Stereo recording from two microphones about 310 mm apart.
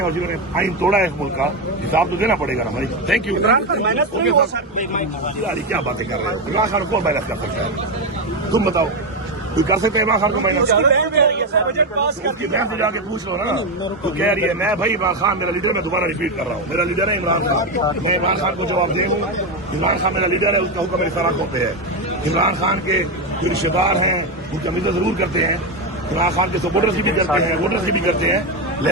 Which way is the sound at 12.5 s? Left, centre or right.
Centre.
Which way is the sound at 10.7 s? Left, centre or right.
Right.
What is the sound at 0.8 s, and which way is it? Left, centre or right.
Speech, centre.